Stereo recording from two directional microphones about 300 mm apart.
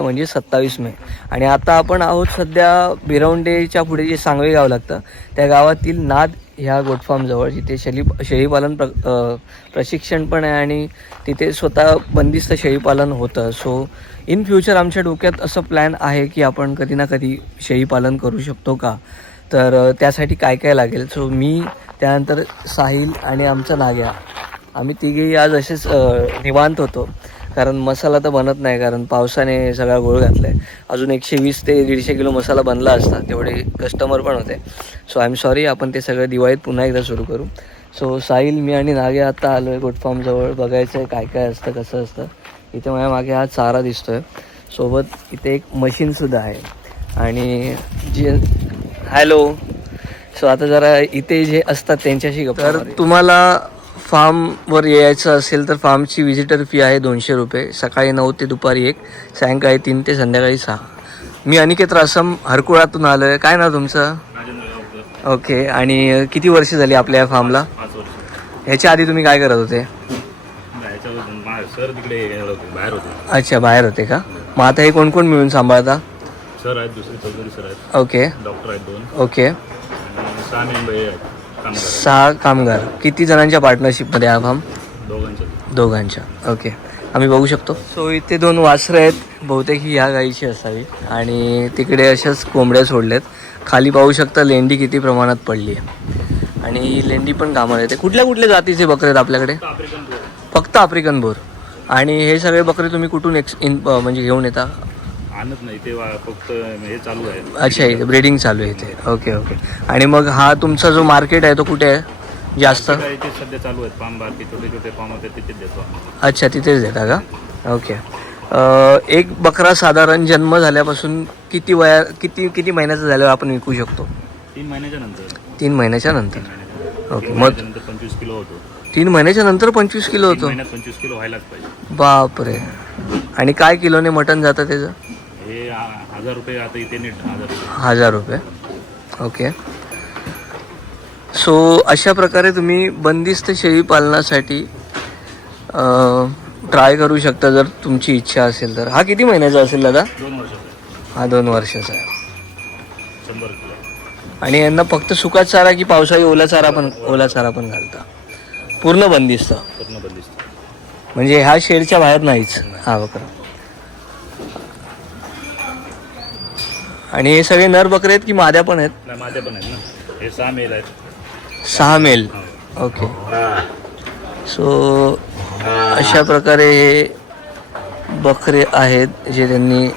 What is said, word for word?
म्हणजे सत्तावीस मे. आणि आता आपण आहोत सध्या भिरवंडेच्या पुढे जे सांगवे गाव लागतं त्या गावातील नाद ह्या गोट फार्मजवळ, जिथे शेळी शेळीपालन प्र प्रशिक्षण पण आहे आणि तिथे स्वतः बंदिस्त शेळीपालन होतं. सो इन फ्युचर आमच्या डोक्यात असं प्लॅन आहे की आपण कधी ना कधी शेळीपालन करू शकतो का, तर त्यासाठी काय काय लागेल. सो मी, त्यानंतर साहिल आणि आमचा नाग्या, आम्ही तिघेही आज असेच निवांत होतो, कारण मसाला तर बनत नाही, कारण पावसाने सगळा गोळ घातला आहे. अजून एकशे वीस ते दीडशे किलो मसाला बनला असता, तेवढे कस्टमर पण होते. सो आय एम सॉरी, आपण ते सगळं दिवाळीत पुन्हा एकदा सुरू करू. सो साहिल, मी आणि नाग्या आता आलो आहे गोट फार्मजवळ. बघायचं आहे काय काय असतं, कसं असतं. इथे माझ्या मागे हा चारा दिसतो आहे, सोबत इथे एक मशीनसुद्धा आहे. आणि जे हॅलो, सो आता जरा इथे जे असतात त्यांच्याशी गप्पा. तर तुम्हाला फार्मवर यायचं असेल तर फार्मची व्हिजिटर फी आहे दोनशे रुपये. सकाळी नऊ ते दुपारी एक, सायंकाळी तीन ते संध्याकाळी सहा. मी अनिकेत रासम हरकुळातून आलो आहे. काय नाव तुमचं? ओके. आणि किती वर्ष झाली आपल्या या फार्मला? ह्याच्या आधी तुम्ही काय करत होते? अच्छा, बाहेर होते का? मग आता हे कोण कोण मिळून सांभाळता? सर आहेत, दुसरे चौधरी सर आहेत. ओके. डॉक्टर आहेत दोन. ओके. सहा मेंबर आहेत, सहा कामगार. किती जणांच्या पार्टनरशिपमध्ये हा फार्म? दोघांच्या. दोघांच्या. ओके, आम्ही बघू शकतो. सो इथे दोन वासरं आहेत, बहुतेक ही ह्या गाईची असावी. आणि तिकडे अशाच कोंबड्या सोडल्यात. खाली पाहू शकता लेंडी किती प्रमाणात पडली आहे. आणि ही लेंडी पण कामाला येते. कुठल्या कुठल्या जातीचे बकरे आहेत आपल्याकडे? फक्त आफ्रिकन बोर. आणि हे सगळे बकरे तुम्ही कुठून एक्स इन म्हणजे घेऊन येता? आणत नाही, ते फक्त हे चालू आहे. अच्छा, इथे ब्रीडिंग चालू आहे इथे. Okay okay. आणि मग हा तुमचा जो मार्केट आहे तो कुठे आहे जास्त? सध्या चालू आहे फार्म बारकी, छोटे छोटे फार्म होते तिथेच देतो. अच्छा, तिथेच देता का? ओके. एक बकरा साधारण जन्म झाल्यापासून किती वया किती किती महिन्याचा झाल्यावर आपण विकू शकतो? तीन महिन्याच्या नंतर. तीन महिन्याच्या नंतर. ओके. मग पंचवीस किलो होतो. तीन महिन्याच्या नंतर पंचवीस किलो होतो? पंचवीस किलो व्हायलाच पाहिजे. बापरे. आणि काय किलोने मटण जातं त्याचं? हे हजार रुपये आता इथे नीट हजार हजार रुपये. ओके. सो अशा प्रकारे तुम्ही बंदिस्त शेळी पालनासाठी ट्राय करू शकता जर तुमची इच्छा असेल तर. हा किती महिन्याचा असेल दादा? दोन वर्षाचा. हा दोन वर्षाचा आहे. शंभर किलो. आणि यांना फक्त सुका चारा की पावसाळी ओला चारा पण ओला चारा पण घालता? पूर्ण बंदिस्त. पूर्ण बंदिस्त म्हणजे ह्या शेडच्या बाहेर नाहीच हा बकरा. आणि हे सगळे नर बकरे आहेत की माद्या पण आहेत? माद्या पण आहेत ना. हे सहा मेल आहेत. सहा मेल. ओके. सो अशा प्रकारे हे बकरे आहेत जे त्यांनी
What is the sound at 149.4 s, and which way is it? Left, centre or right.
Speech, centre.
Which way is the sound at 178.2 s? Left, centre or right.
Centre.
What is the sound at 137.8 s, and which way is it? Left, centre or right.
Speech, centre.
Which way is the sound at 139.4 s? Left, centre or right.
Centre.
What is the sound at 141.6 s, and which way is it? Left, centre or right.
Speech, centre.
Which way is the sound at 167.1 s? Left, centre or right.
Centre.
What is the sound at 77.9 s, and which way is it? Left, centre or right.
Speech, centre.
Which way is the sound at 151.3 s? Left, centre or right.
Centre.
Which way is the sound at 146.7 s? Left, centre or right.
Centre.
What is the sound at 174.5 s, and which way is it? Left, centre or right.
Speech, left.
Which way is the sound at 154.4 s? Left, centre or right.
Centre.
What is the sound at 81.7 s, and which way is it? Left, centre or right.
Speech, centre.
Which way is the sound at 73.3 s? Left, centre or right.
Centre.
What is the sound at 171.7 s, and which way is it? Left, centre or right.
Speech, centre.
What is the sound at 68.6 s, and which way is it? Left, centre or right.
Speech, centre.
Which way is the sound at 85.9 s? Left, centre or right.
Centre.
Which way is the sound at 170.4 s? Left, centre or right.
Left.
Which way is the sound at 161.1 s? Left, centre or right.
Centre.